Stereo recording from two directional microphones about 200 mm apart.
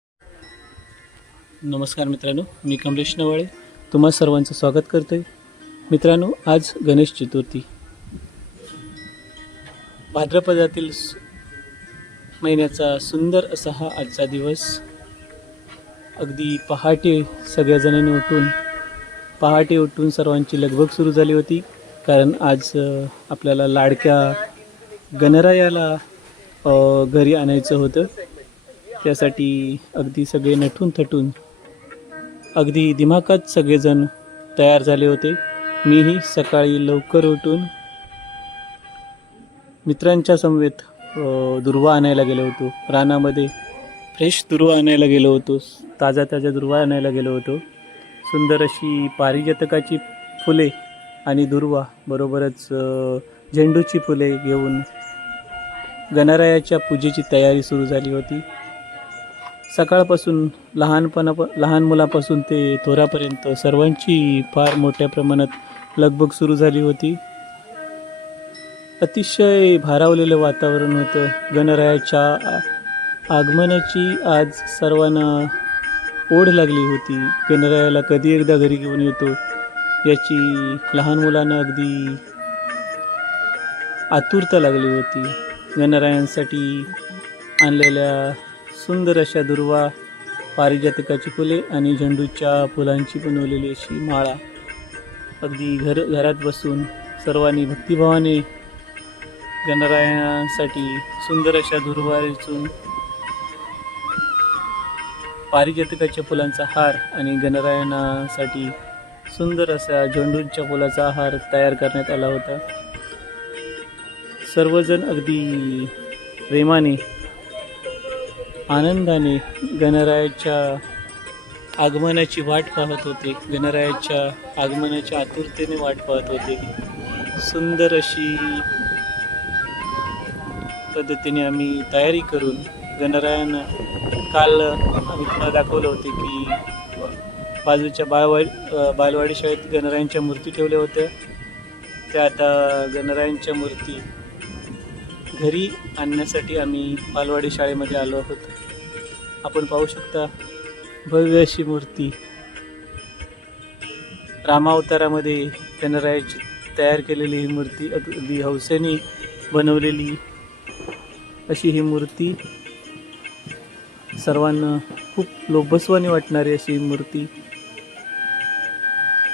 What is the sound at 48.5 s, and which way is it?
Speech, 15° left (ahead or behind).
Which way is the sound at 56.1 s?
20° left (ahead or behind).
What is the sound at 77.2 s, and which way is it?
Speech, 15° left (ahead or behind).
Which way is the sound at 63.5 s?
40° left (ahead or behind).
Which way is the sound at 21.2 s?
30° left (ahead or behind).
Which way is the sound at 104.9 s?
20° left (ahead or behind).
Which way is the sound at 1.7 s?
40° left (ahead or behind).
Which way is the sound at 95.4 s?
25° left (ahead or behind).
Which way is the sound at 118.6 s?
20° left (ahead or behind).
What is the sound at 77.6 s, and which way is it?
Speech, 30° left (ahead or behind).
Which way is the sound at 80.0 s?
35° left (ahead or behind).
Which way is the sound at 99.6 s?
25° left (ahead or behind).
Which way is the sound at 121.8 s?
40° left (ahead or behind).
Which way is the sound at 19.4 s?
30° left (ahead or behind).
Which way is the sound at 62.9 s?
40° left (ahead or behind).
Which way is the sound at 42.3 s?
25° left (ahead or behind).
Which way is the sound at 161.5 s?
15° left (ahead or behind).